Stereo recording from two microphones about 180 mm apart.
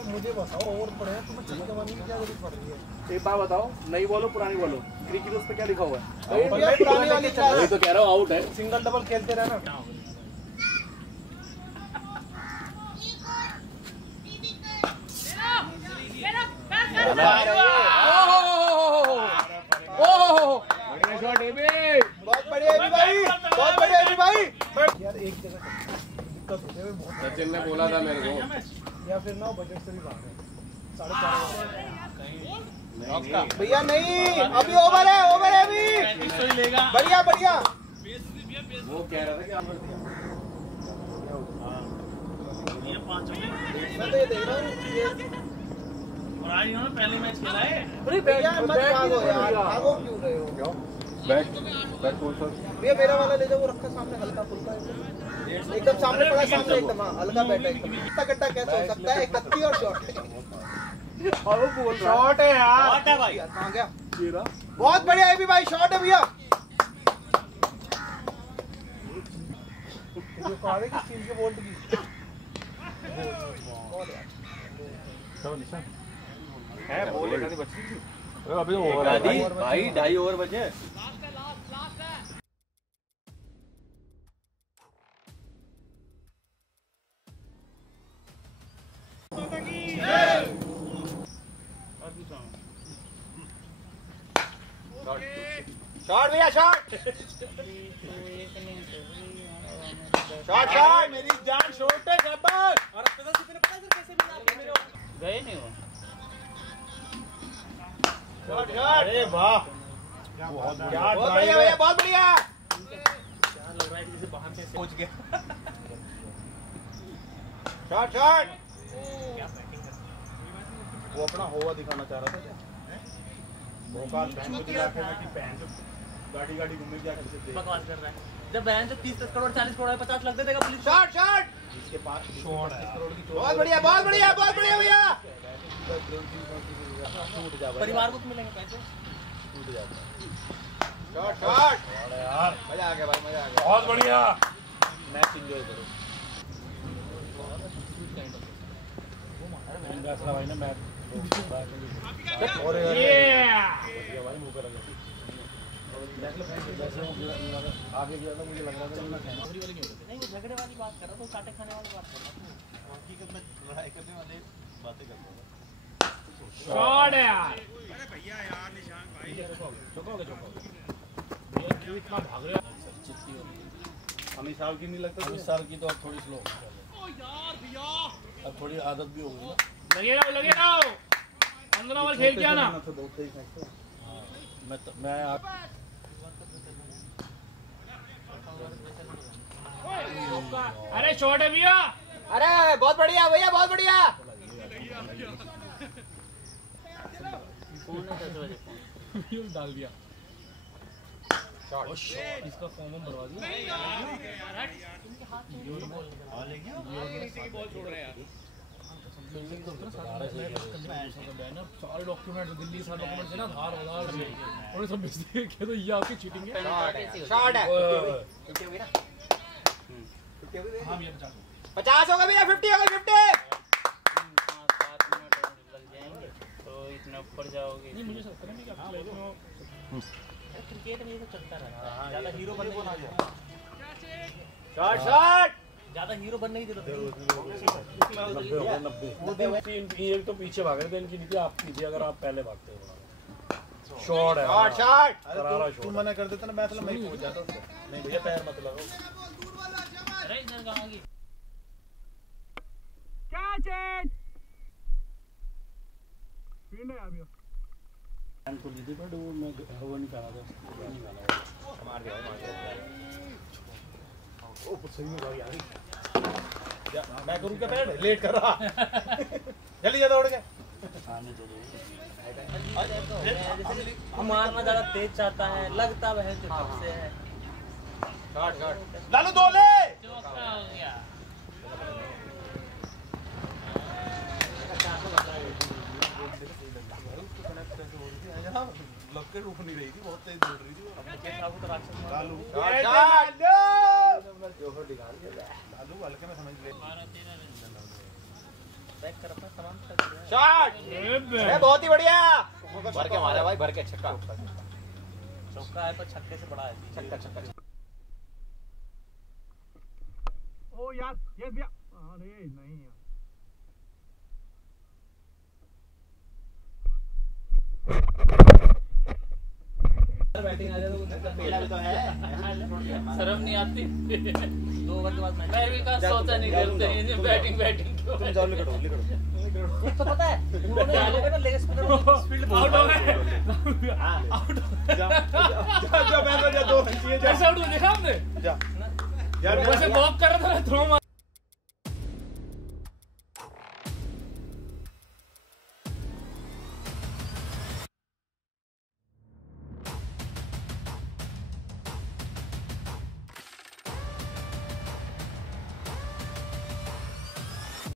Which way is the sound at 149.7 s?
25° right (ahead or behind).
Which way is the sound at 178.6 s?
25° right (ahead or behind).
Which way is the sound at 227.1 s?
10° right (ahead or behind).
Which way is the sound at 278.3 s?
25° right (ahead or behind).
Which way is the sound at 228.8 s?
30° right (ahead or behind).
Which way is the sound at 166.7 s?
25° right (ahead or behind).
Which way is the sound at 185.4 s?
10° right (ahead or behind).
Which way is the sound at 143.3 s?
25° right (ahead or behind).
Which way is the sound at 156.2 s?
25° right (ahead or behind).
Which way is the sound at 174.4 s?
25° right (ahead or behind).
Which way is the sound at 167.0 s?
25° right (ahead or behind).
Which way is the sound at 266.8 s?
20° right (ahead or behind).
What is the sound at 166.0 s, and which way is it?
Finger snapping, 5° right (ahead or behind).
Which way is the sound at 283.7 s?
25° right (ahead or behind).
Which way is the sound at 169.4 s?
25° right (ahead or behind).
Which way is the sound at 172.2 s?
25° right (ahead or behind).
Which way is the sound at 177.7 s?
5° right (ahead or behind).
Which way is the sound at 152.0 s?
5° right (ahead or behind).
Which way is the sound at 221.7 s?
25° right (ahead or behind).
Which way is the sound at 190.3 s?
25° right (ahead or behind).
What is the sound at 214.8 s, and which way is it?
Speech, 25° right (ahead or behind).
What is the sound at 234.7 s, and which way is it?
Speech, 30° right (ahead or behind).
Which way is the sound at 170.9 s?
20° right (ahead or behind).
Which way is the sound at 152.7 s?
25° right (ahead or behind).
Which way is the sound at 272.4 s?
25° right (ahead or behind).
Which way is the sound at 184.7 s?
25° right (ahead or behind).